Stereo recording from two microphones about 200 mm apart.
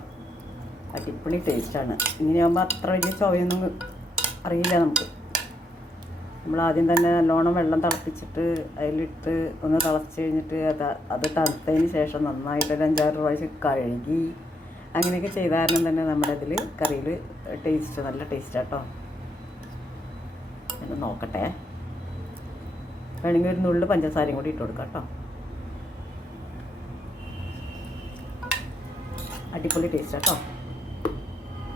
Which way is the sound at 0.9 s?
10° left (ahead or behind).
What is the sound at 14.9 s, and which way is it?
Speech, 10° left (ahead or behind).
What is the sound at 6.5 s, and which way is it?
Speech, 10° left (ahead or behind).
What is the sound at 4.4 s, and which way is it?
Speech, 15° left (ahead or behind).